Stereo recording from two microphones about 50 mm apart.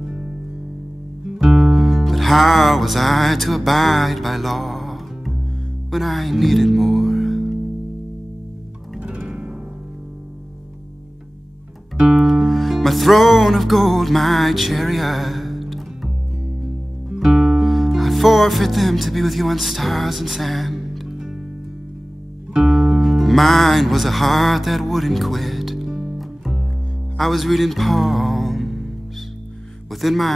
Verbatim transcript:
But how was I to abide by law when I needed more? My throne of gold, my chariot, I forfeit them to be with you on stars and sand. Mine was a heart that wouldn't quit. I was reading palms within my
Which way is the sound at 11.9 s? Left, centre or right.
Centre.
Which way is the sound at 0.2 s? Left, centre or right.
Centre.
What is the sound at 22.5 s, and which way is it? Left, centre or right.
Music, centre.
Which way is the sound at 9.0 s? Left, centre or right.
Right.